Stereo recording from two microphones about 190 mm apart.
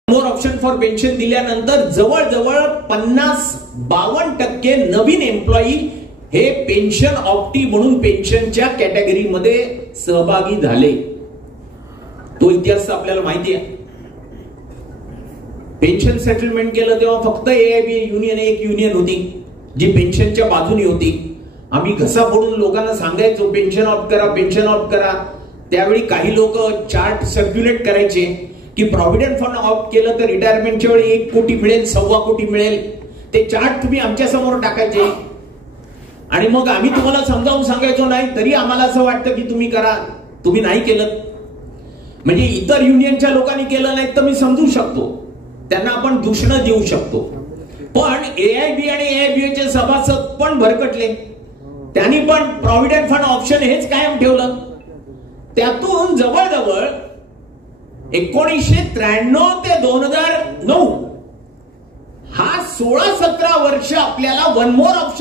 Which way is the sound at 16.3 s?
55° right (ahead or behind).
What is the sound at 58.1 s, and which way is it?
Speech, 55° right (ahead or behind).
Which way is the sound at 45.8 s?
55° right (ahead or behind).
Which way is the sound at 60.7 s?
55° right (ahead or behind).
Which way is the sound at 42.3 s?
55° right (ahead or behind).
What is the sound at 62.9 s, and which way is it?
Speech, 50° right (ahead or behind).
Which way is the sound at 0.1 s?
55° right (ahead or behind).